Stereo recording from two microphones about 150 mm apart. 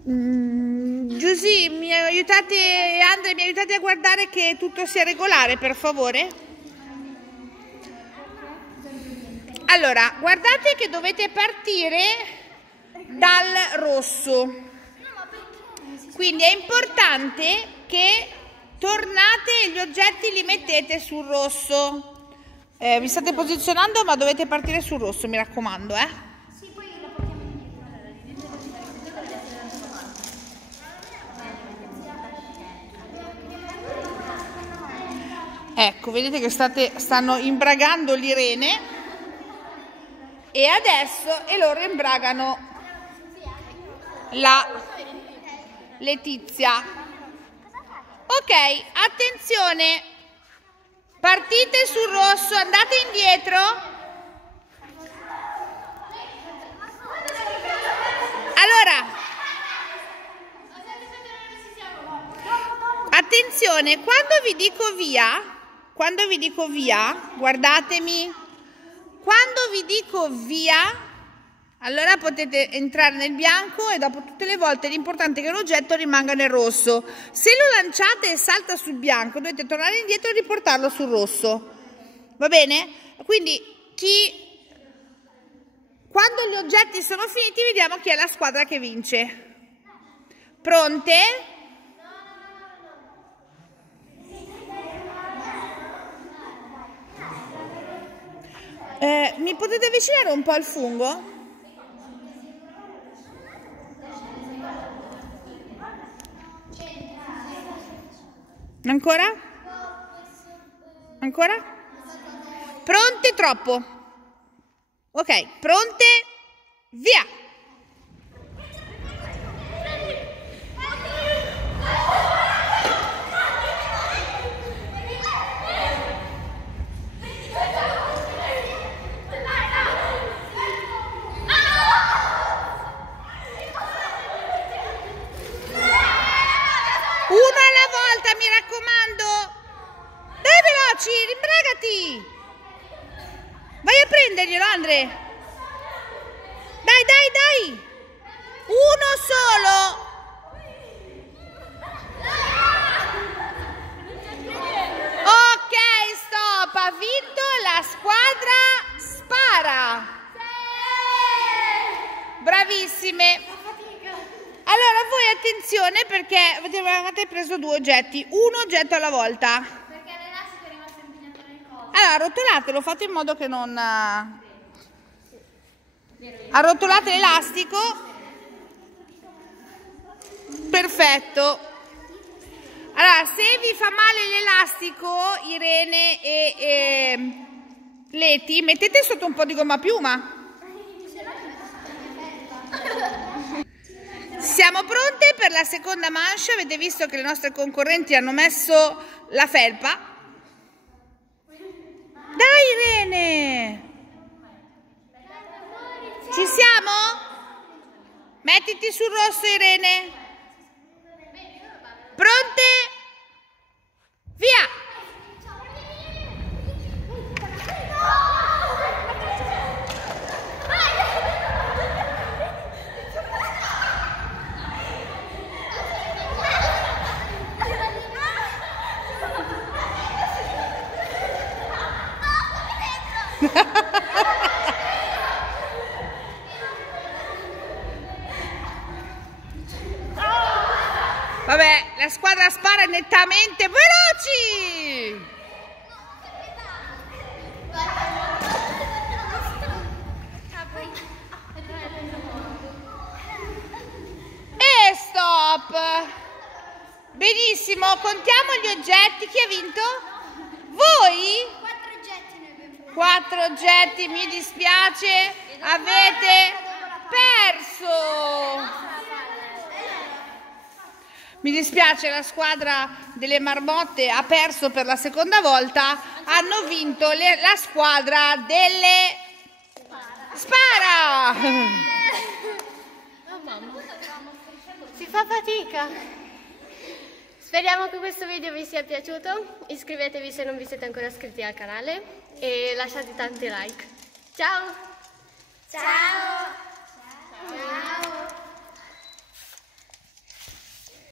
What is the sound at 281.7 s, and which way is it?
Baby cry, 65° right (ahead or behind).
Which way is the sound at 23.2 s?
5° right (ahead or behind).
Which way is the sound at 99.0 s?
15° left (ahead or behind).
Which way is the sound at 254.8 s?
5° left (ahead or behind).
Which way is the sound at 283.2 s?
90° right.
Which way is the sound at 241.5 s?
10° right (ahead or behind).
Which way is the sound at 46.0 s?
5° left (ahead or behind).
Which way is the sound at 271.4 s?
5° left (ahead or behind).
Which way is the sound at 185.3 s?
10° left (ahead or behind).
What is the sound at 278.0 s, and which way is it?
A woman's voice, 5° left (ahead or behind).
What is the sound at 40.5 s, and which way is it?
A woman's voice, 10° left (ahead or behind).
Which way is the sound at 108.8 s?
10° left (ahead or behind).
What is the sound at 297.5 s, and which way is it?
A woman's voice, centre (ahead or behind).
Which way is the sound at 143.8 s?
Centre (ahead or behind).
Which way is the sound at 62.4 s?
Centre (ahead or behind).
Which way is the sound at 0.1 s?
5° right (ahead or behind).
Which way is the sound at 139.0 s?
5° right (ahead or behind).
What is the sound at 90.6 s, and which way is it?
A woman's voice, 15° left (ahead or behind).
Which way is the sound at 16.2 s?
5° left (ahead or behind).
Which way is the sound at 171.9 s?
20° right (ahead or behind).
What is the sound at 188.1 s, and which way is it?
A woman's voice, 10° left (ahead or behind).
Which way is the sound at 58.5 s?
5° left (ahead or behind).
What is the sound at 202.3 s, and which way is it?
A child's voice, 5° right (ahead or behind).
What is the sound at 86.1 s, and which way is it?
A woman's voice, 25° left (ahead or behind).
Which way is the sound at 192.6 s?
5° right (ahead or behind).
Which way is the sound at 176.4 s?
5° left (ahead or behind).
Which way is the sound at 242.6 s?
10° right (ahead or behind).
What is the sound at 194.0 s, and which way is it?
A woman's voice, centre (ahead or behind).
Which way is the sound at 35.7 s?
Centre (ahead or behind).